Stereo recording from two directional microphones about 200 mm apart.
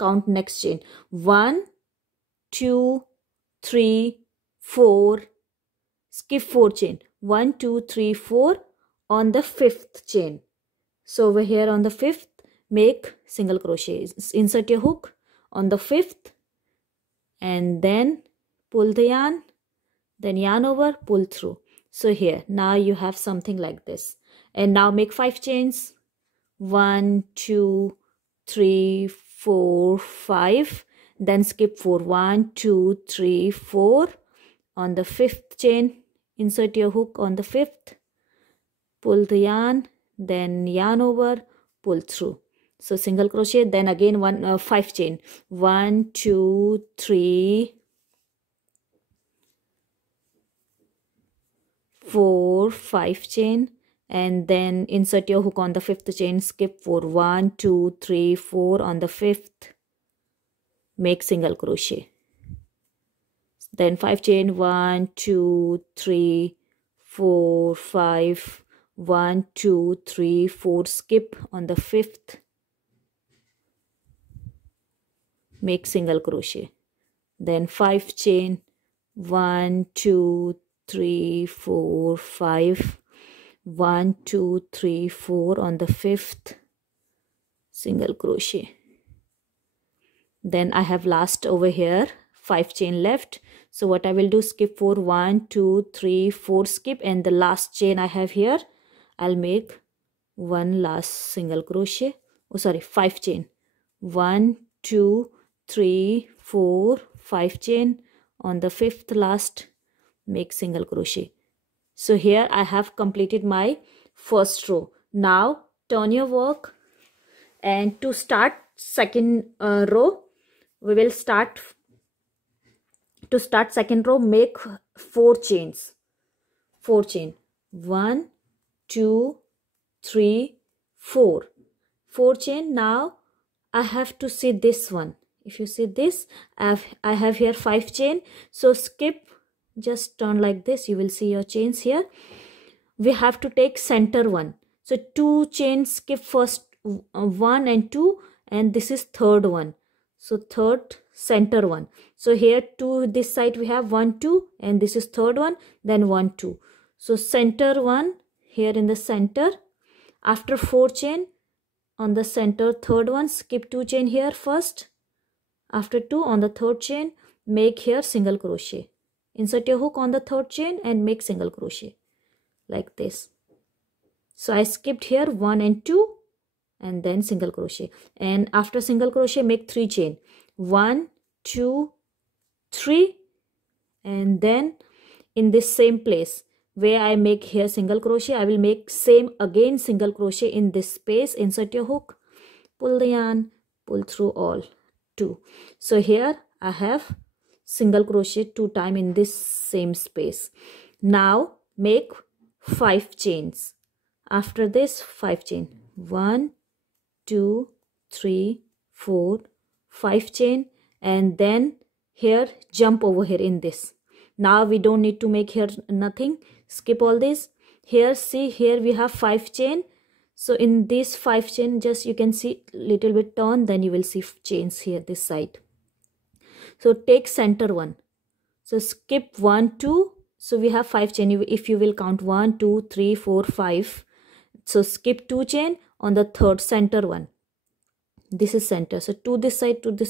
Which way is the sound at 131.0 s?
30° right (ahead or behind).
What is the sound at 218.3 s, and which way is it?
A woman's voice, 30° right (ahead or behind).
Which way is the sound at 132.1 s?
25° right (ahead or behind).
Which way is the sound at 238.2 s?
30° right (ahead or behind).